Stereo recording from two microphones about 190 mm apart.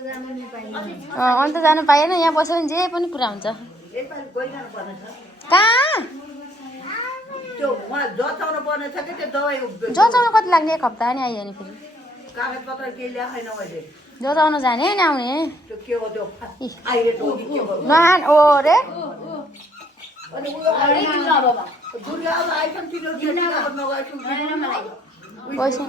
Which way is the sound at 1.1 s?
15° left (ahead or behind).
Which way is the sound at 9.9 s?
20° left (ahead or behind).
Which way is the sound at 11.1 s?
25° left (ahead or behind).